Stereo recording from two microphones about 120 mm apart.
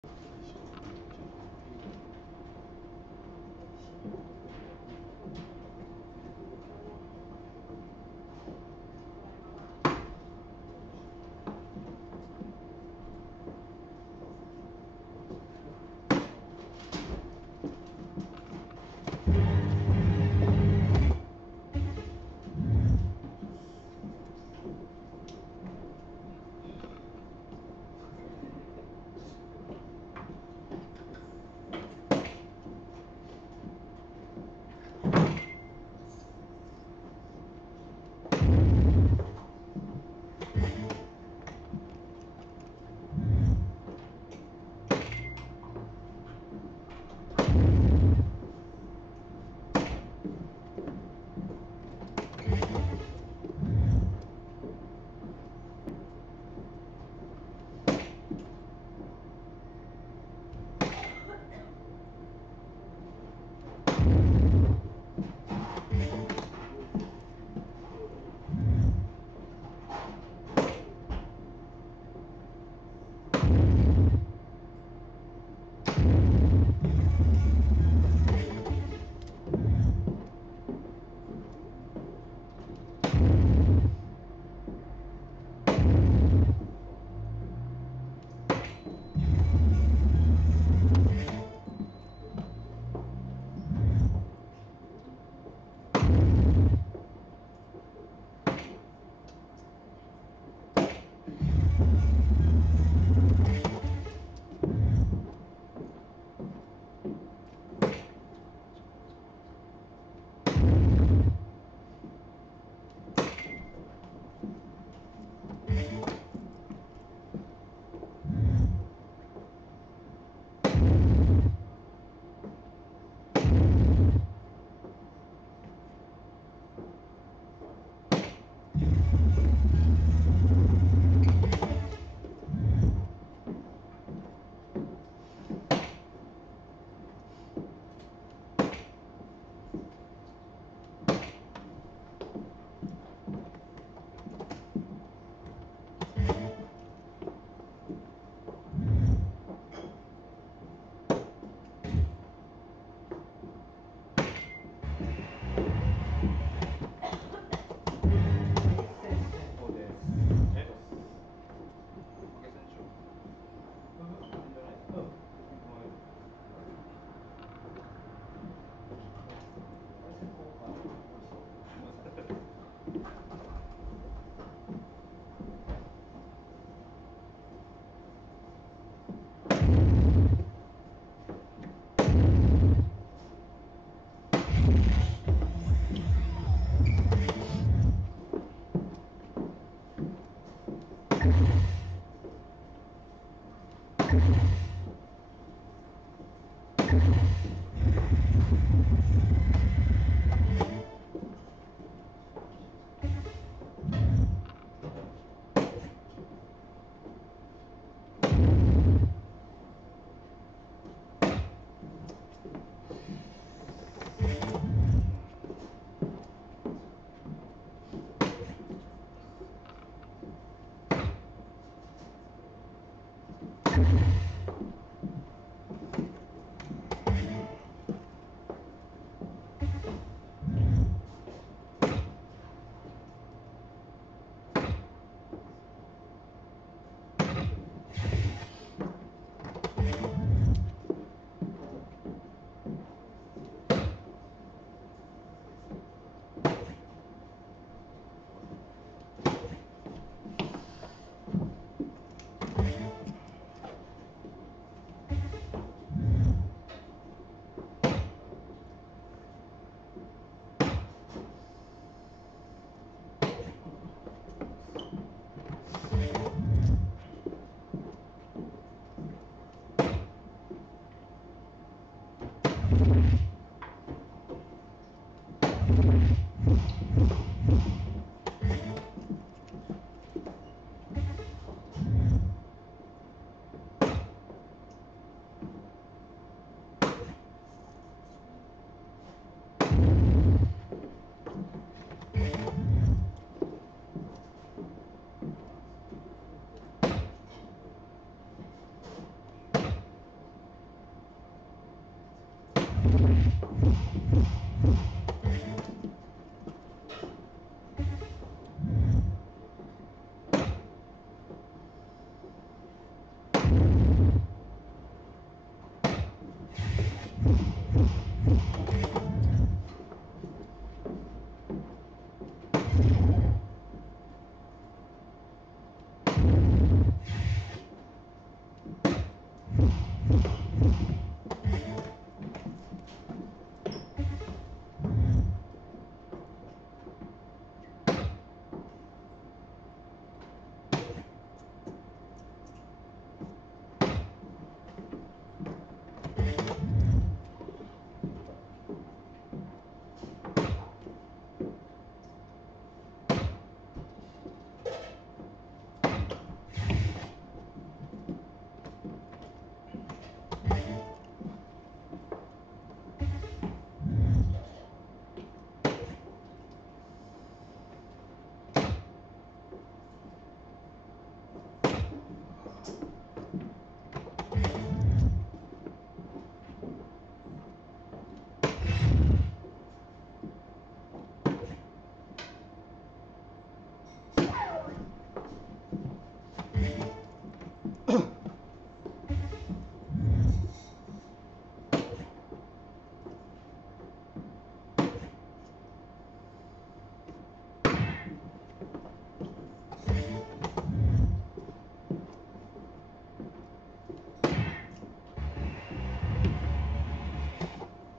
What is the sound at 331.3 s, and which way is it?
Music, 25° left (ahead or behind).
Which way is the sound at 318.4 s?
25° left (ahead or behind).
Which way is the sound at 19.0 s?
20° left (ahead or behind).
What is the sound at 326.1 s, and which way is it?
Music, 20° left (ahead or behind).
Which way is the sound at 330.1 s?
20° left (ahead or behind).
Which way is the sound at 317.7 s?
20° left (ahead or behind).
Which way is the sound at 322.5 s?
25° left (ahead or behind).